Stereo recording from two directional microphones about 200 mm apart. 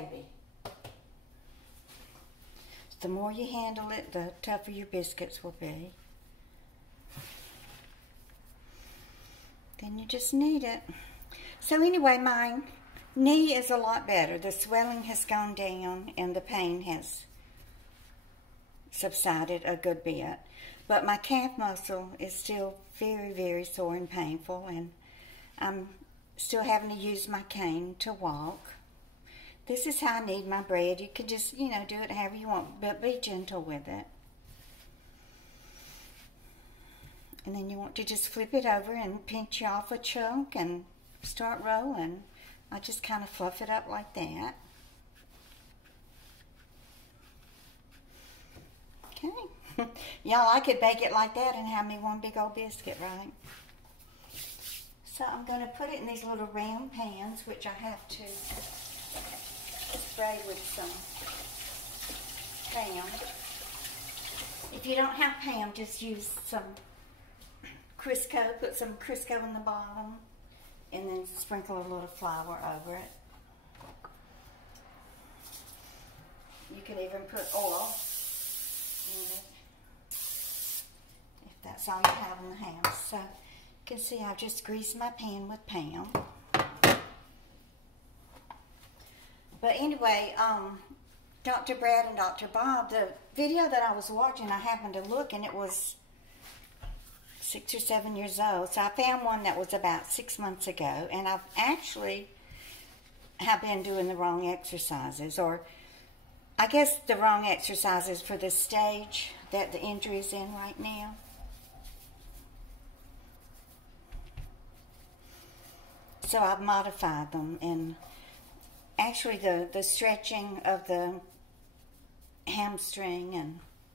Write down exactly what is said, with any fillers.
The more you handle it, the tougher your biscuits will be. Then you just knead it. So anyway, my knee is a lot better. The swelling has gone down and the pain has subsided a good bit. But my calf muscle is still very, very sore and painful, and I'm still having to use my cane to walk. This is how I knead my bread. You can just, you know, do it however you want, but be gentle with it. And then you want to just flip it over and pinch off a chunk and start rolling. I just kind of fluff it up like that. Okay. Y'all, I could bake it like that and have me one big old biscuit, right? So I'm going to put it in these little round pans, which I have to spray with some Pam. If you don't have Pam, just use some Crisco. Put some Crisco in the bottom and then sprinkle a little flour over it. You can even put oil in it if that's all you have in the house. So you can see I've just greased my pan with Pam. But anyway, um, Doctor Brad and Doctor Bob, the video that I was watching, I happened to look and it was six or seven years old. So I found one that was about six months ago, and I've actually have been doing the wrong exercises, or I guess the wrong exercises for the stage that the injury is in right now. So I've modified them, and actually the, the stretching of the hamstring and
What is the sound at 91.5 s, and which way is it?
Speech, 55° left (ahead or behind).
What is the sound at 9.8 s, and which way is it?
A woman's voice, 30° left (ahead or behind).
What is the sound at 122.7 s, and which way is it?
A woman's voice, 35° left (ahead or behind).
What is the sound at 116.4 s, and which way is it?
A woman's voice, 30° left (ahead or behind).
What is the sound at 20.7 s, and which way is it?
A woman's voice, 30° left (ahead or behind).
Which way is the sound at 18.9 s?
30° left (ahead or behind).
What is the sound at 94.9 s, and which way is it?
Speech, 35° left (ahead or behind).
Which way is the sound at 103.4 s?
30° left (ahead or behind).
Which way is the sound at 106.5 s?
30° left (ahead or behind).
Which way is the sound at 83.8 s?
35° left (ahead or behind).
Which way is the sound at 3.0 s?
25° left (ahead or behind).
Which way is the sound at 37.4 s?
30° left (ahead or behind).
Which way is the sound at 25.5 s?
30° left (ahead or behind).